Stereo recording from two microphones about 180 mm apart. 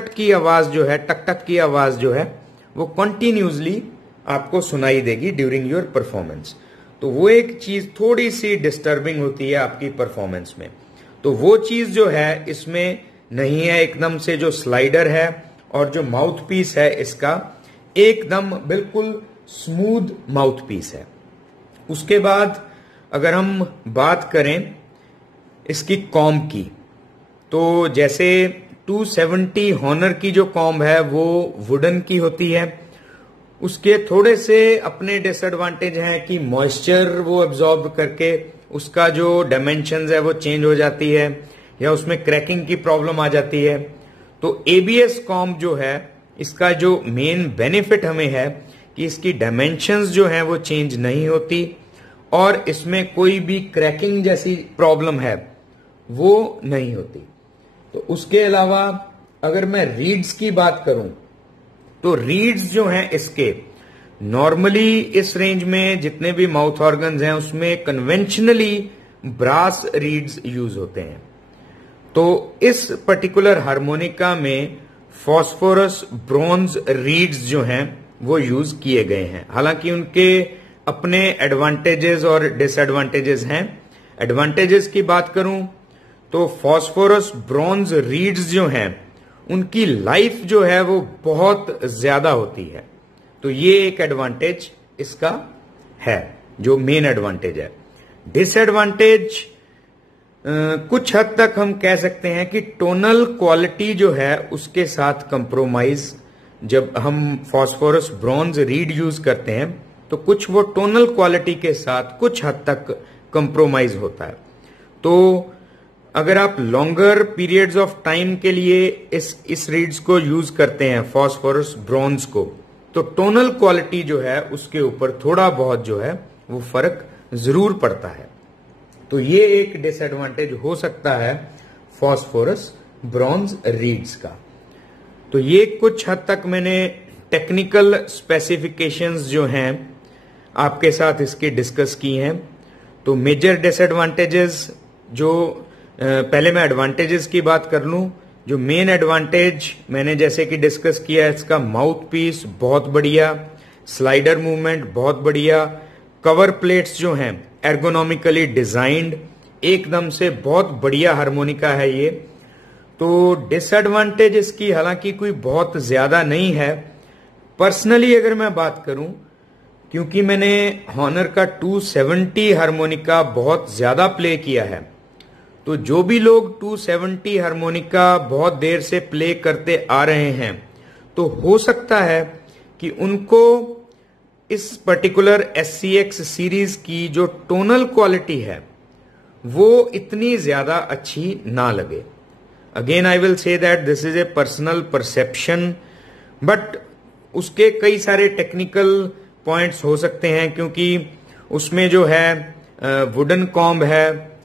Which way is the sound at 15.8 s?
20° left (ahead or behind).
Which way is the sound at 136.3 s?
Centre (ahead or behind).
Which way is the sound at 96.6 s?
Centre (ahead or behind).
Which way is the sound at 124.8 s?
Centre (ahead or behind).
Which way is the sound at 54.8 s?
Centre (ahead or behind).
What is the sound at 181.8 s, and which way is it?
Speech, centre (ahead or behind).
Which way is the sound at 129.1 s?
20° left (ahead or behind).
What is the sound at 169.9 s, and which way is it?
Speech, 10° left (ahead or behind).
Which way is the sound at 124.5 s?
10° right (ahead or behind).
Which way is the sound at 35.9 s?
15° right (ahead or behind).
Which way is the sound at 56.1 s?
25° left (ahead or behind).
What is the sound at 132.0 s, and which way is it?
Speech, 20° left (ahead or behind).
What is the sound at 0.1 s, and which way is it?
A man's voice, centre (ahead or behind).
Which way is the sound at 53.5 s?
15° left (ahead or behind).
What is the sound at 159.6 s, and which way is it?
Speech, 5° right (ahead or behind).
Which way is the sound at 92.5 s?
10° right (ahead or behind).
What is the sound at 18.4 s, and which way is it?
Speech, 15° left (ahead or behind).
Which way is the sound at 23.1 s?
Centre (ahead or behind).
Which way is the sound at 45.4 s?
Centre (ahead or behind).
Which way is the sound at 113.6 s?
Centre (ahead or behind).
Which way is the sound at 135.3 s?
5° right (ahead or behind).